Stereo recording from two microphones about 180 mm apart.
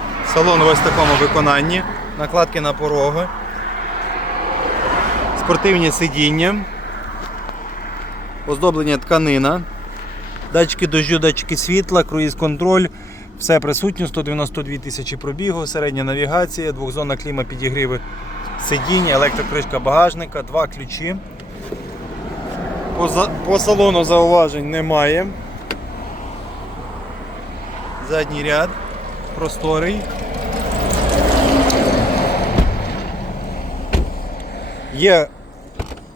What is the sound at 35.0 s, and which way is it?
Speech, 15° left (ahead or behind).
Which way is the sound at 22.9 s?
10° left (ahead or behind).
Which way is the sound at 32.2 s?
65° left (ahead or behind).